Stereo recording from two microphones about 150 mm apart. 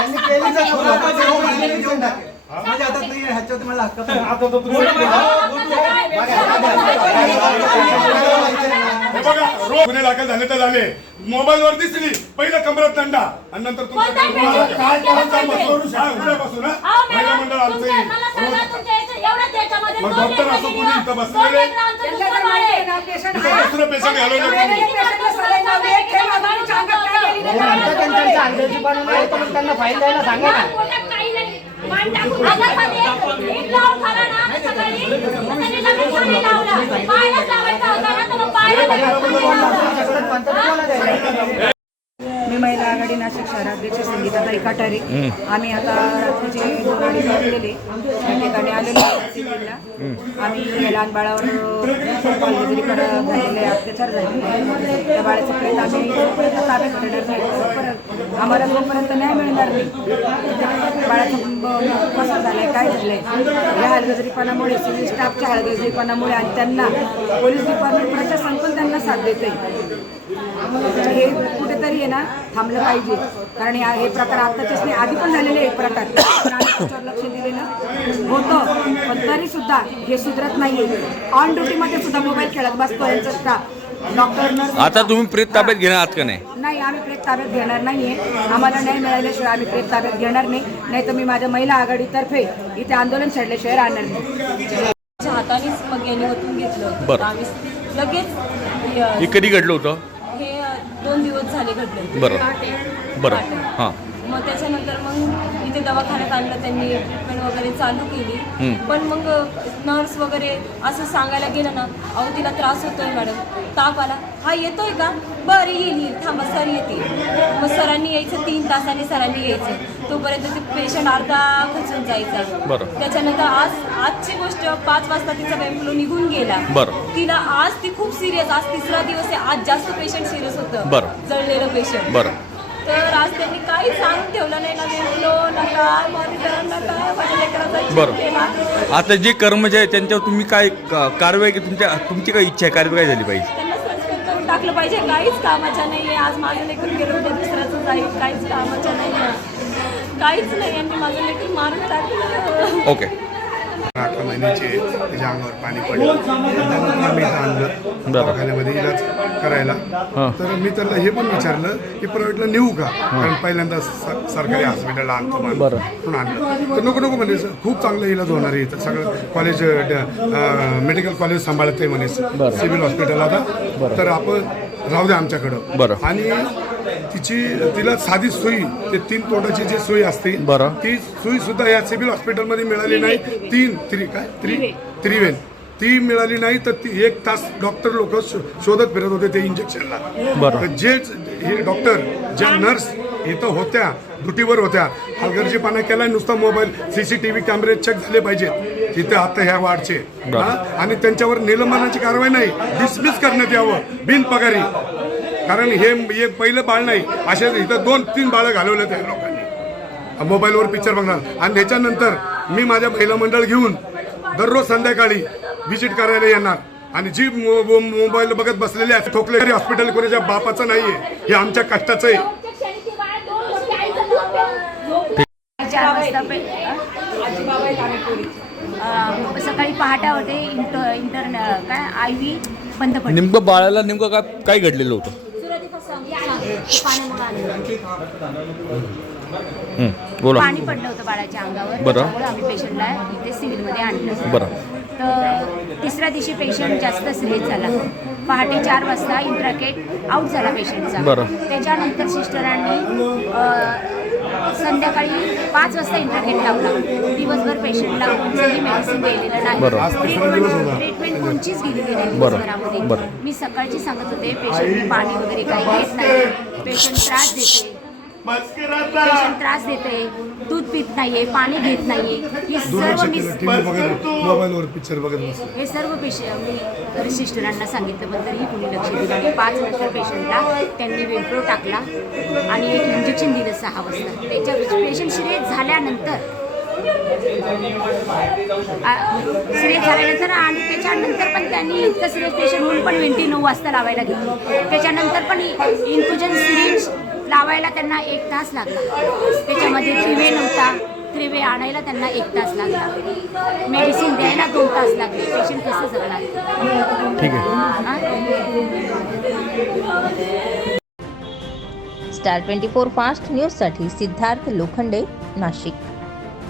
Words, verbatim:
माझ्या हातात नाही ह्याच्यावरती मला हक्क गुन्हे दाखल झाले तर झाले मोबाईल वर दिसली पहिला कमरात दंडा आणि नंतर उद्यापासून महिला मंडळ आमचं मग डॉक्टर असं कोणी इथं बसलेले दुसरं पेशंट घालवलं त्यांना फाईल द्यायला सांगा ना मी महिला आघाडी नाशिक शहराध्यक्ष संगीताताई कटारे आम्ही आता रात्रीचे दोन अडीच वाजलेले या ठिकाणी आलेलो आम्ही लहान बाळावर बालमजुरी करत झालेले अत्याचार झालेले त्या बाळाचं प्रेत आम्ही ताब्यात घेणार परत आम्हाला जोपर्यंत न्याय मिळणार नाही बाळाचं कसं झालंय काय झालंय या हलगर्जीपणामुळे सिव्हिल स्टाफच्या हलगर्जीपणामुळे आणि त्यांना पोलीस डिपार्टमेंट प्रशासन पण त्यांना साथ देते हे कुठेतरी आहे ना थांबलं पाहिजे कारण हे प्रकार आत्ताचेच नाही आधी पण झालेले हे प्रकार त्याच्यावर लक्ष दिलेलं होतं पण तरी सुद्धा हे सुधरत नाहीये ऑन ड्युटीमध्ये सुद्धा मोबाईल खेळत बसतो यांचं स्टाफ डॉक्टर नर्स आता तुम्ही प्रेत ताब्यात घेणार आहात का नाही नाही आम्ही प्रेत ताब्यात घेणार नाहीये आम्हाला न्याय मिळाल्याशिवाय आम्ही प्रेत ताब्यात घेणार नाही नाही तर मी माझ्या महिला आघाडीतर्फे इथे आंदोलन छेडल्याशिवाय राहणार नाही हातानेच मग याने ओतून घेतलं आम्ही लगेच हे कधी घडलं होतं हे दोन दिवस झाले घडले बरं बरं हां मग त्याच्यानंतर मग इथे दवाखान्यात आणलं त्यांनी ट्रीटमेंट वगैरे चालू केली पण मग नर्स वगैरे असं सांगायला गेलं ना अहो तिला त्रास होतोय मॅडम ताप आला हा येतोय का बरं येईल येईल थांबा सर येते मग सरांनी यायचं तीन तासांनी सरांनी यायचं तोपर्यंत ते पेशंट अर्धा खचून जायचा त्याच्यानंतर आज आजची गोष्ट पाच वाजता तिचा वेम्पलो निघून गेला तिला आज ती खूप सिरियस आज तिसरा दिवस आहे आज जास्त पेशंट सिरियस होतं जळलेलं पेशंट तर आज त्यांनी काही सांगून ठेवलं नाही ना वेम्पलो नका मॉनिटर नका माझ्या लेकराचा आता जे कर्मचारी आहेत त्यांच्यावर तुम्ही काय कारवाई तुमच्या तुमची काय इच्छा आहे कारवाई झाली पाहिजे त्यांना सस्पेंड करून टाकलं पाहिजे काहीच कामाच्या नाहीये आज माझं लेकरून गेलं उद्या दुसऱ्याचं जाईल काहीच कामाच्या नाही काहीच नाही यांनी माझं लेकरून मारून टाकलं ओके अकरा महिन्याची तिच्या अंगावर पाणी पडलं त्यानंतर आम्ही इथं आणलं दवाखान्यामध्ये इलाज करायला तर मी त्याला हे पण विचारलं की प्रायव्हेटला नेऊ का कारण पहिल्यांदा सरकारी हॉस्पिटलला आणतो म्हणून आणलं तर नको नको म्हणे खूप चांगलं इलाज होणार आहे इथं सगळं कॉलेज मेडिकल कॉलेज सांभाळत आहे म्हणे सिव्हिल हॉस्पिटल आता तर आपण राहू द्या आमच्याकडं आणि तिची तिला साधी सोयी ते तीन पोटाची जी सोयी असते ती सोयी सुद्धा या सिव्हिल हॉस्पिटलमध्ये मिळाली नाही. तीन त्रि काय त्रि त्रिवेल ती मिळाली नाही तर ती एक तास डॉक्टर लोक शोधत फिरत होते ते इंजेक्शनला. जे हे डॉक्टर ज्या नर्स इथं होत्या ड्युटीवर होत्या हलगर्जीपणा केला. नुसता मोबाईल सीसीटीव्ही कॅमेरे चेक झाले पाहिजेत तिथे आता ह्या वार्डचे आणि त्यांच्यावर निलंबनाची कारवाई नाही डिसमिस करण्यात यावं बिनपगारी. कारण हे एक पहिलं बाळ नाही असे इथं दोन तीन बाळं घालवले त्या लोकांनी मोबाईलवर पिक्चर बघणार. आणि त्याच्यानंतर मी माझ्या महिला मंडळ घेऊन दररोज संध्याकाळी व्हिजिट करायला येणार आणि जी मोबाईल बघत बसलेली आहे ठोकलेली हॉस्पिटल कोणाच्या बापाचं नाहीये हे आमच्या कष्टाचं आहे. सकाळी पहाटे होते इंटर इंटर काय आय व्ही बंद पडली. नेमकं बाळाला नेमकं काय काय घडलेलं होतं? पाणी पडलं होतं बाळाच्या अंगावर. बरं. आम्ही पेशंटला इथे सिव्हिलमध्ये आणलं. बरं. तर तिसऱ्या दिवशी पेशंट जास्त सिरियस झाला. पहाटे चार वाजता इंट्राकेट आउट झाला पेशंटचा. बरं. त्याच्यानंतर सिस्टरांनी संध्याकाळी पाच वाजता इंट्राकेट लावला. दिवसभर पेशंटला कोणतंही मेडिसिन दिलेलं नाही. ट्रीटमेंट कोणचीच गेलेली नाही दिवसभरामध्ये. मी सकाळची सांगत होते पेशंटने पाणी वगैरे काही घेत नाही. पेशंट त्रास देते पेशंट त्रास देते दूध पित नाहीये पाणी घेत नाहीये. हे सर्व मी मोबाईलवर पिक्चर बघत हे सर्व पेशंट मी सिस्टरांना सांगितलं पण तरीही कुणी लक्ष दिलं नाही. पाच नंतर पेशंटला त्यांनी वेल्प्रो टाकला आणि एक इंजेक्शन दिलं सहा वाजता. त्याच्या पेशंट सिरियस झाल्यानंतर सिरियस झाल्यानंतर आणि त्याच्यानंतर पण त्यांनी इतकं सिरियस पेशंट म्हणून पण ट्वेंटी नऊ वाजता लावायला घेतलं. त्याच्यानंतर पण इन्फ्युजन सिरिंज लावायला त्यांना एक तास लागला. त्याच्यामध्ये त्रिवे नव्हता. त्रिवे आणायला त्यांना एक तास लागला. मेडिसिन द्यायला दोन तास लागले. पेशंट कसं जगणार? ठीक आहे. स्टार ट्वेंटी फोर फास्ट न्यूजसाठी सिद्धार्थ लोखंडे, नाशिक.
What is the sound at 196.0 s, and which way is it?
A man's voice, 20° left (ahead or behind).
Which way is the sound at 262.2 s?
20° left (ahead or behind).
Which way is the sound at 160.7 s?
20° left (ahead or behind).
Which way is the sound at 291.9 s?
25° left (ahead or behind).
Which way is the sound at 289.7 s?
20° left (ahead or behind).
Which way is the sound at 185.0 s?
20° left (ahead or behind).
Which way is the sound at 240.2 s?
10° left (ahead or behind).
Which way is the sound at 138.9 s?
5° left (ahead or behind).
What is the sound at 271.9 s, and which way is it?
A woman's voice, 20° left (ahead or behind).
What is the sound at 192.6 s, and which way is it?
A man's voice, 25° left (ahead or behind).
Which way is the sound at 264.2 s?
20° left (ahead or behind).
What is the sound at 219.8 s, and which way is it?
A man's voice, 15° left (ahead or behind).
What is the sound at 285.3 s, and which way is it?
A woman's voice, 20° left (ahead or behind).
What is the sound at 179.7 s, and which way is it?
Speech, 20° left (ahead or behind).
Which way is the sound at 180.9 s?
20° left (ahead or behind).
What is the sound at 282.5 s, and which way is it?
A woman's voice, 20° left (ahead or behind).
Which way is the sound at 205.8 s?
15° left (ahead or behind).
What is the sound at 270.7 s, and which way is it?
A woman's voice, 20° left (ahead or behind).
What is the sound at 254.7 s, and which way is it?
A woman's voice, 20° left (ahead or behind).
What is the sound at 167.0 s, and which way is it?
Speech, 20° left (ahead or behind).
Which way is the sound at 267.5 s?
35° left (ahead or behind).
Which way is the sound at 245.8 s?
20° left (ahead or behind).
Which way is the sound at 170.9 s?
25° left (ahead or behind).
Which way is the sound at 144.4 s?
15° left (ahead or behind).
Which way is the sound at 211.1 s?
20° left (ahead or behind).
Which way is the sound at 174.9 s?
25° left (ahead or behind).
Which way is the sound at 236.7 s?
5° right (ahead or behind).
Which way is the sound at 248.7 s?
15° left (ahead or behind).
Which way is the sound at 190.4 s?
15° left (ahead or behind).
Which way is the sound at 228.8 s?
20° left (ahead or behind).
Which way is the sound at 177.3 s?
20° left (ahead or behind).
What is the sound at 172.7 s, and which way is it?
A man's voice, 15° left (ahead or behind).